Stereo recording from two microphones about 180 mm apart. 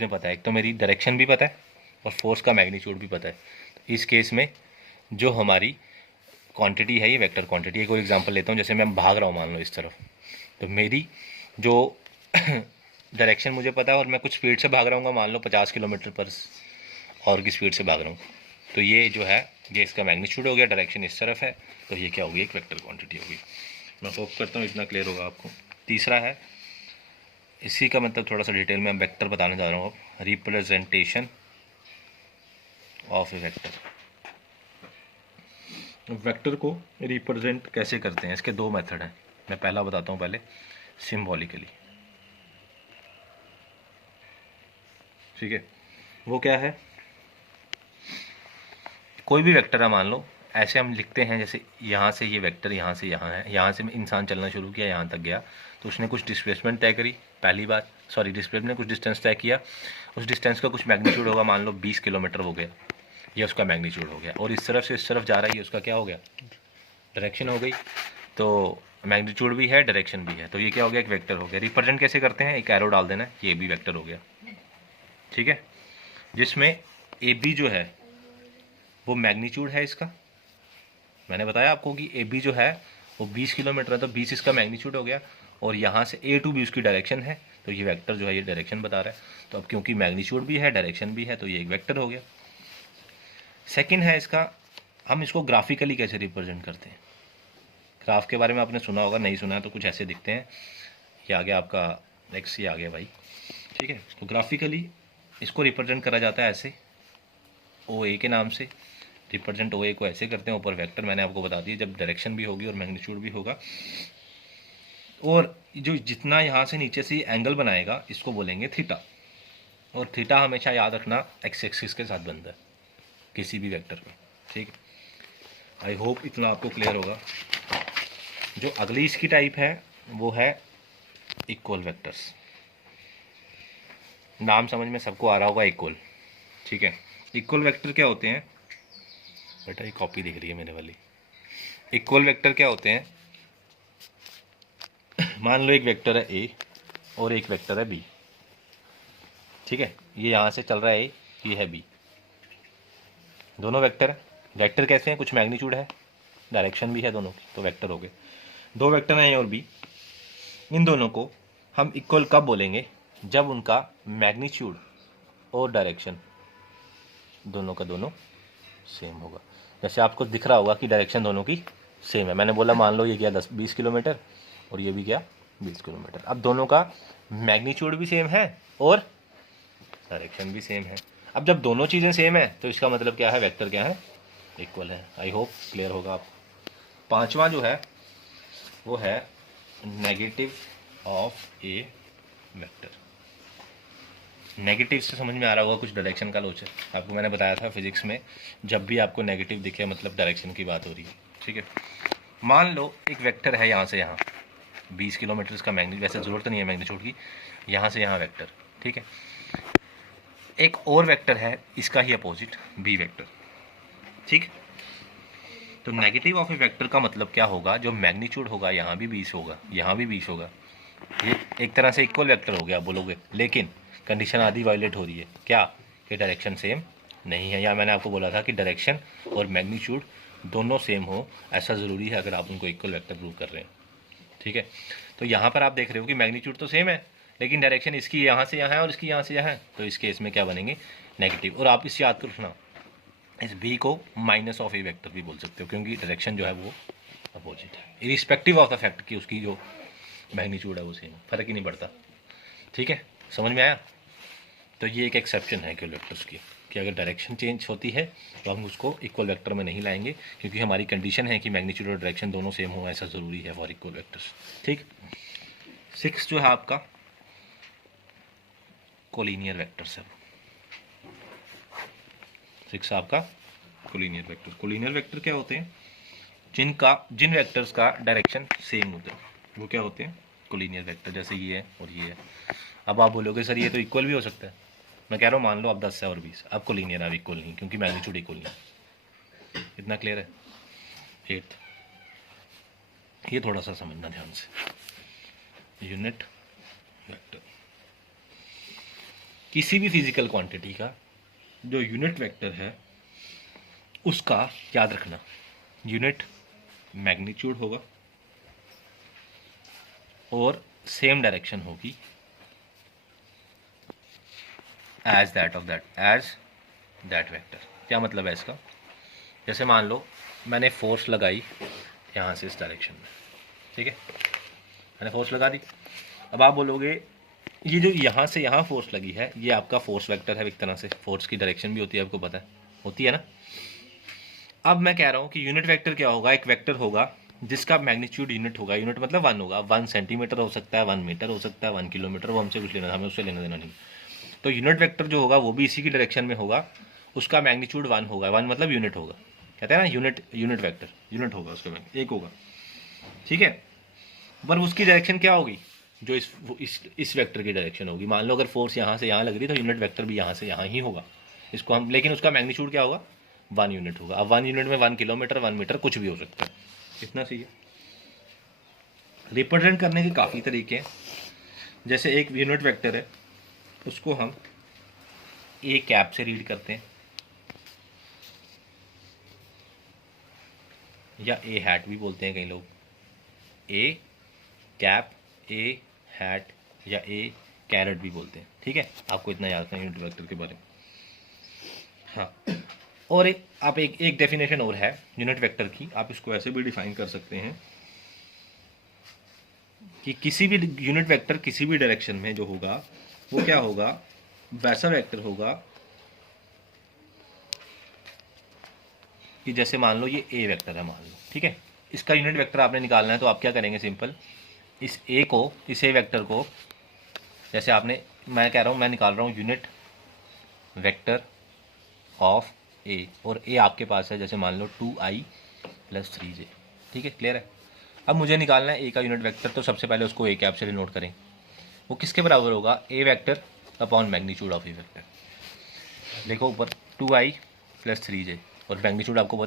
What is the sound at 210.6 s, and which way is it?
Speech, 65° right (ahead or behind).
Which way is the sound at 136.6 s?
65° right (ahead or behind).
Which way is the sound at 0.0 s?
55° right (ahead or behind).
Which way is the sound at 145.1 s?
45° right (ahead or behind).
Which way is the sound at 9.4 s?
55° right (ahead or behind).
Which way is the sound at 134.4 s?
55° right (ahead or behind).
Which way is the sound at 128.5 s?
60° right (ahead or behind).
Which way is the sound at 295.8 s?
55° right (ahead or behind).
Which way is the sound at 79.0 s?
60° right (ahead or behind).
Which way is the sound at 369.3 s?
60° right (ahead or behind).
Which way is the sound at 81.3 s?
60° right (ahead or behind).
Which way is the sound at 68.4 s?
75° right (ahead or behind).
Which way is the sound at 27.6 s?
50° right (ahead or behind).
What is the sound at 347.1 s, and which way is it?
Speech, 55° right (ahead or behind).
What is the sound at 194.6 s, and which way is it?
Speech, 50° right (ahead or behind).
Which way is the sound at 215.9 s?
65° right (ahead or behind).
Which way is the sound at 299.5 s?
55° right (ahead or behind).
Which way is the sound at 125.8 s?
60° right (ahead or behind).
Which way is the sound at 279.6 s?
65° right (ahead or behind).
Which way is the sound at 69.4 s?
90° right.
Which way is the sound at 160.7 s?
35° right (ahead or behind).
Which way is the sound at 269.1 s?
65° right (ahead or behind).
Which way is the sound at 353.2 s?
55° right (ahead or behind).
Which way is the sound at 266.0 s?
60° right (ahead or behind).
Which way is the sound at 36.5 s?
55° right (ahead or behind).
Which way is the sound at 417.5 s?
60° right (ahead or behind).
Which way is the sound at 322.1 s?
85° right.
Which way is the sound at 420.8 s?
65° right (ahead or behind).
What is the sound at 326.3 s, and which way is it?
Speech, 70° right (ahead or behind).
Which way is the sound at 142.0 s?
50° right (ahead or behind).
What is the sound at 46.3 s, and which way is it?
Speech, 60° right (ahead or behind).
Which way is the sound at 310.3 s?
60° right (ahead or behind).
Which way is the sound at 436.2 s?
65° right (ahead or behind).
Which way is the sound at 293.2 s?
55° right (ahead or behind).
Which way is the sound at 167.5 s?
25° right (ahead or behind).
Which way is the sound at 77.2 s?
65° right (ahead or behind).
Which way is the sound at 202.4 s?
70° right (ahead or behind).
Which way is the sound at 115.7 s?
60° right (ahead or behind).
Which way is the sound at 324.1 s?
35° right (ahead or behind).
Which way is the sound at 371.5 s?
55° right (ahead or behind).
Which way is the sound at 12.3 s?
55° right (ahead or behind).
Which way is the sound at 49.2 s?
80° right.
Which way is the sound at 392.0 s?
55° right (ahead or behind).